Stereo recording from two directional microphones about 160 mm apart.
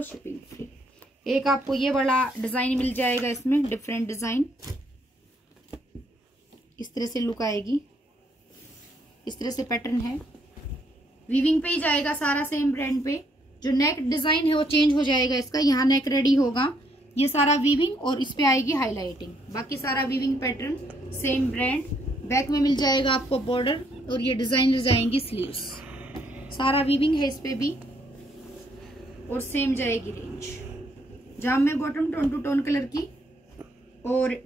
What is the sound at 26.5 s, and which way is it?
A woman's voice, 35° left (ahead or behind).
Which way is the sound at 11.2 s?
10° left (ahead or behind).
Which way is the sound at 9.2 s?
25° left (ahead or behind).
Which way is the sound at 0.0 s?
10° left (ahead or behind).